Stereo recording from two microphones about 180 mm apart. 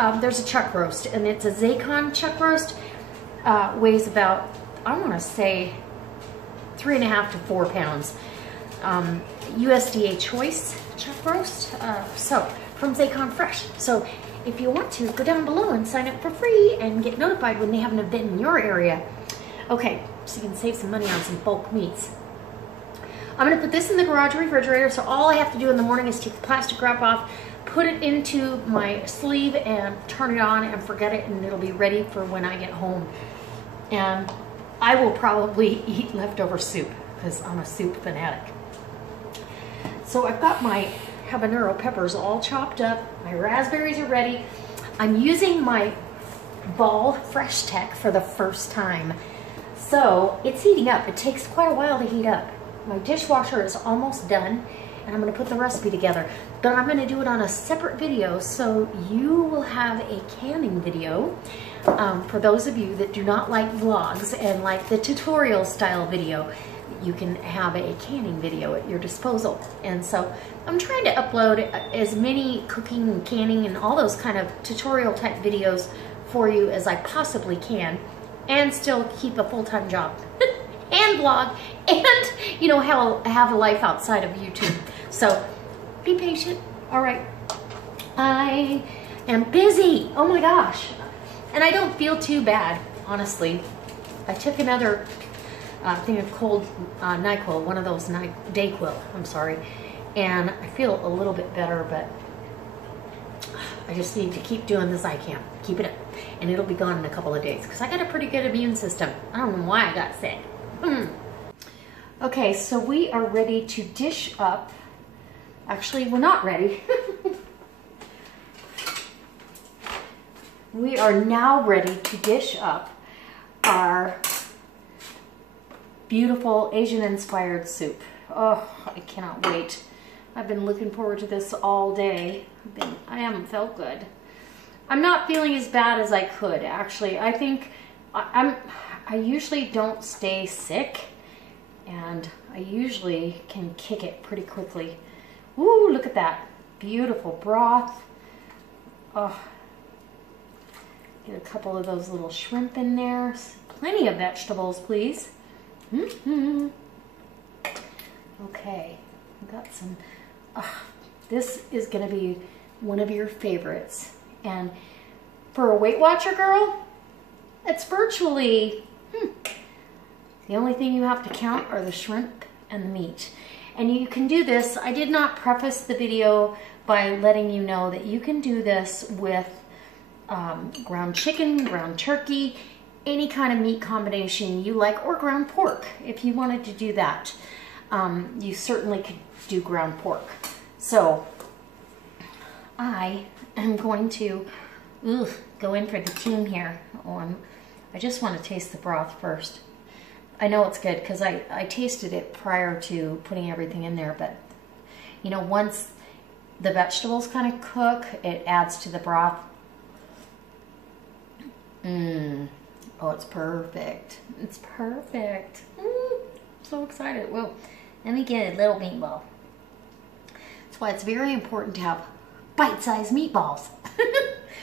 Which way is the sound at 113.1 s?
Centre (ahead or behind).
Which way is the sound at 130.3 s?
Centre (ahead or behind).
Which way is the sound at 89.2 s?
5° left (ahead or behind).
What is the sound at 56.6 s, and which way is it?
A woman's voice, 5° left (ahead or behind).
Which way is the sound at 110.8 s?
5° left (ahead or behind).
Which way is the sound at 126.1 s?
Centre (ahead or behind).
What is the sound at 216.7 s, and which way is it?
Speech, centre (ahead or behind).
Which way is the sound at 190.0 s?
Centre (ahead or behind).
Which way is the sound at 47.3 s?
20° left (ahead or behind).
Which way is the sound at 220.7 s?
Centre (ahead or behind).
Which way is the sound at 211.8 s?
Centre (ahead or behind).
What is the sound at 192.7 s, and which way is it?
A woman's voice, centre (ahead or behind).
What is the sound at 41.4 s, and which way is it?
A woman's voice, centre (ahead or behind).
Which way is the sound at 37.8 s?
5° left (ahead or behind).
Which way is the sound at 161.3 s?
Centre (ahead or behind).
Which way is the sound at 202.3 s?
Centre (ahead or behind).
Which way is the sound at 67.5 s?
Centre (ahead or behind).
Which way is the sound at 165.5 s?
Centre (ahead or behind).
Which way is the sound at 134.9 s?
Centre (ahead or behind).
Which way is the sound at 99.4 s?
Centre (ahead or behind).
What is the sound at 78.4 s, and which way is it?
A woman's voice, 5° left (ahead or behind).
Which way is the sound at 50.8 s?
15° left (ahead or behind).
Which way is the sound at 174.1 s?
Centre (ahead or behind).